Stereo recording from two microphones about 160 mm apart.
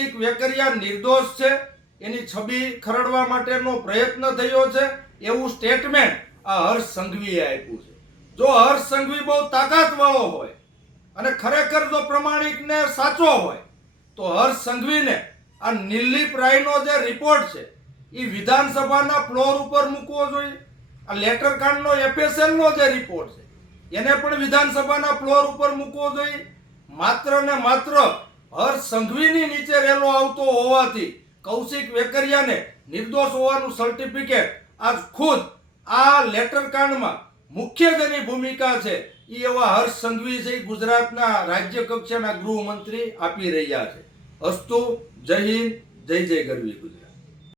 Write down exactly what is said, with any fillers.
વેકરિયા નિર્દોષ છે એની છબી ખરડવા માટેનો પ્રયત્ન થયો છે એવું સ્ટેટમેન્ટ આ હર્ષ સંઘવીએ આપ્યું છે. જો હર્ષ સંઘવી બહુ તાકાતવાળો હોય અને ખરેખર જો પ્રમાણિક ને સાચો હોય તો હર્ષ સંઘવીને આ નિર્લિપ રાયનો જે રિપોર્ટ છે એ વિધાનસભાના ફ્લોર ઉપર મૂકવો જોઈએ. આ લેટર કાંડનો એફએસએલ નો જે રિપોર્ટ છે એને પણ વિધાનસભાના ફ્લોર ઉપર મૂકવો જોઈએ. માત્ર ને માત્ર હર્ષ સંઘવીની નીચે રેલો આવતો હોવાથી કૌશિક વેકરિયાને નિર્દોષ હોવાનું સર્ટિફિકેટ આજ ખુદ આ લેટર કાંડમાં મુખ્ય જેની ભૂમિકા છે એ એવા હર્ષ સંઘવી છે ગુજરાતના રાજ્ય કક્ષાના ગૃહમંત્રી આપી રહ્યા છે. અસ્તુ. જય હિન્દ. જય જય ગરવી ગુજરાત.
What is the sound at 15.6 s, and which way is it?
Speech, 5° left (ahead or behind).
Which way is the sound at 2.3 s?
5° left (ahead or behind).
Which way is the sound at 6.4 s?
5° left (ahead or behind).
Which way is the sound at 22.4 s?
5° left (ahead or behind).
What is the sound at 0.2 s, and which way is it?
Speech, 5° left (ahead or behind).